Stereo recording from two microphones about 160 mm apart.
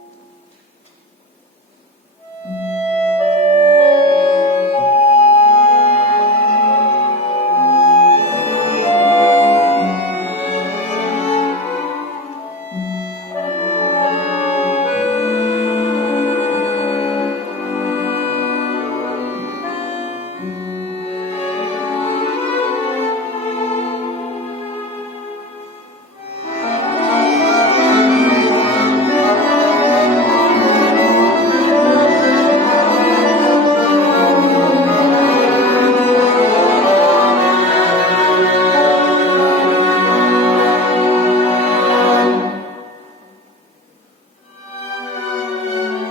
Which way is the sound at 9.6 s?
40° left (ahead or behind).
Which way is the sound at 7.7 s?
45° left (ahead or behind).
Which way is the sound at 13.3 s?
45° left (ahead or behind).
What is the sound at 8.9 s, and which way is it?
Music, 15° left (ahead or behind).